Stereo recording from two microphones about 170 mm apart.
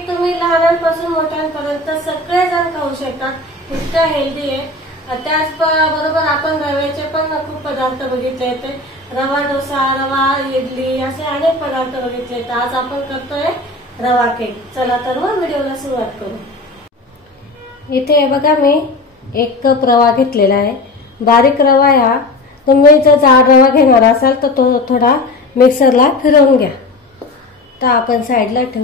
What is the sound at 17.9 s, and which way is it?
A woman's voice, 65° left (ahead or behind).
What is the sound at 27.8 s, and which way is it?
A woman's voice, 60° left (ahead or behind).